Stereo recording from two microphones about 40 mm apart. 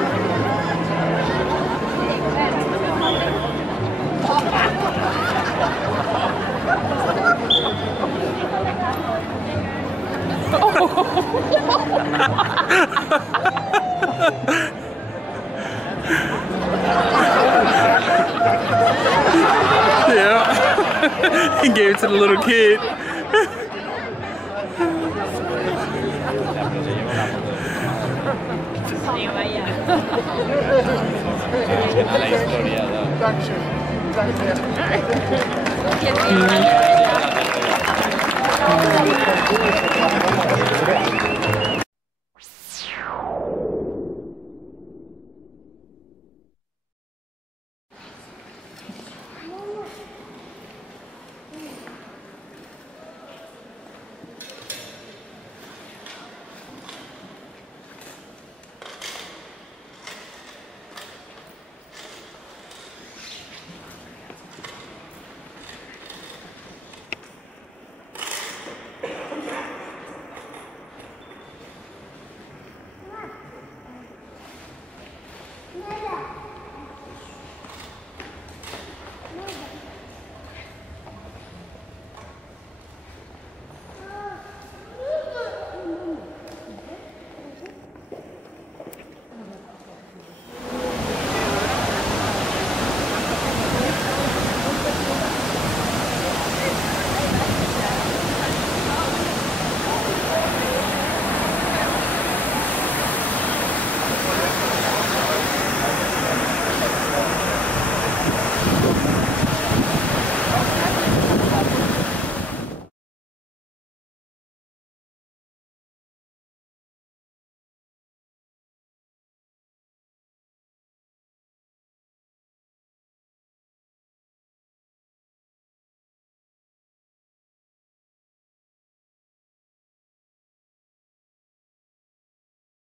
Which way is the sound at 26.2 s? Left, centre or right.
Right.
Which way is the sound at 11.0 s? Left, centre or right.
Right.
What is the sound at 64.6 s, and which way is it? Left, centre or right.
Chop, right.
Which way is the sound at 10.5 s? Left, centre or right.
Right.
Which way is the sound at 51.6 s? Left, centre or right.
Centre.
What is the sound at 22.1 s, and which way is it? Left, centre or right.
Speech, centre.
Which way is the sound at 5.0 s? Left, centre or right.
Centre.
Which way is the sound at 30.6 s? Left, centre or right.
Centre.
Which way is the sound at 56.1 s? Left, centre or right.
Centre.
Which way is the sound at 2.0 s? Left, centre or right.
Right.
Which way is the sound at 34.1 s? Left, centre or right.
Centre.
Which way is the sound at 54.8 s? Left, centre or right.
Centre.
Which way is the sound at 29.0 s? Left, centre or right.
Right.